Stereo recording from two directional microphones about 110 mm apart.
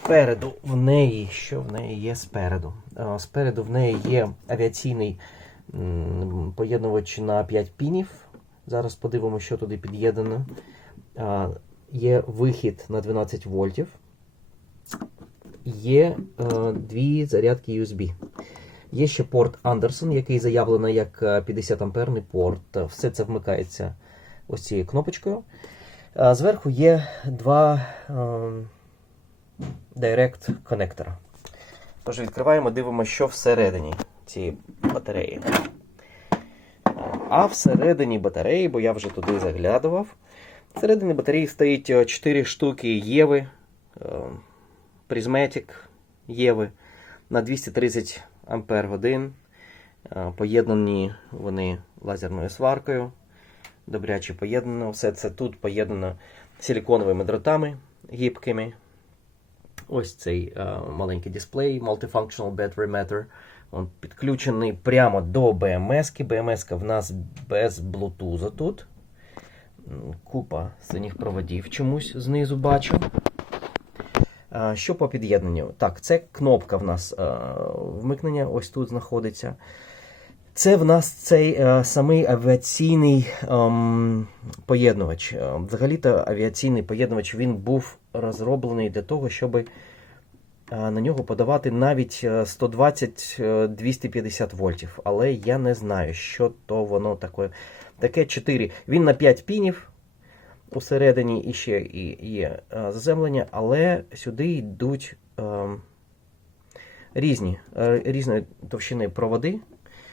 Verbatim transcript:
Спереду в неї, що в неї є спереду? Спереду в неї є авіаційний поєднувач на п'ять пінів. Зараз подивимося, що туди під'єднано. Є вихід на дванадцять вольтів. Є дві зарядки ю ес бі. Є ще порт Андерсон, який заявлено як п'ятдесят амперний порт. Все це вмикається ось цією кнопочкою. Зверху є два Direct коннектора. Тож відкриваємо, дивимося, що всередині цієї батареї. А всередині батареї, бо я вже туди заглядував, всередині батареї стоїть чотири штуки Єви, Prismatic Єви на двісті тридцять ампер годин. Поєднані вони лазерною сваркою. Добряче поєднано. Все це тут поєднано силіконовими дротами гібкими. Ось цей uh, маленький дисплей Multifunctional Battery Meter. Він підключений прямо до бе ем ес-ки. бе ем ес-ка в нас без Bluetooth тут. Купа синіх проводів чомусь знизу бачу. Uh, що по під'єднанню? Так, це кнопка в нас uh, вмикнення. Ось тут знаходиться. Це в нас цей uh, самий авіаційний um, поєднувач. Uh, взагалі-то авіаційний поєднувач, він був розроблений для того, щоб uh, на нього подавати навіть сто двадцять - двісті п'ятдесят вольтів. Але я не знаю, що то воно таке. Таке чотири. Він на п'ять пінів усередині і ще і є uh, заземлення, але сюди йдуть uh, різні, uh, різні товщини проводи.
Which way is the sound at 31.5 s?
35° right (ahead or behind).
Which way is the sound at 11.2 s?
20° right (ahead or behind).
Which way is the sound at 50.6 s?
55° left (ahead or behind).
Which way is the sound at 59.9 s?
10° left (ahead or behind).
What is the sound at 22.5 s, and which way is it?
Speech, 35° right (ahead or behind).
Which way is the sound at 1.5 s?
35° right (ahead or behind).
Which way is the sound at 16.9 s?
30° right (ahead or behind).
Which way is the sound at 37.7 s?
20° left (ahead or behind).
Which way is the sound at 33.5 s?
35° right (ahead or behind).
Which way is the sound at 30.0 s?
15° right (ahead or behind).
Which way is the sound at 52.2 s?
15° left (ahead or behind).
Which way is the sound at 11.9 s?
30° right (ahead or behind).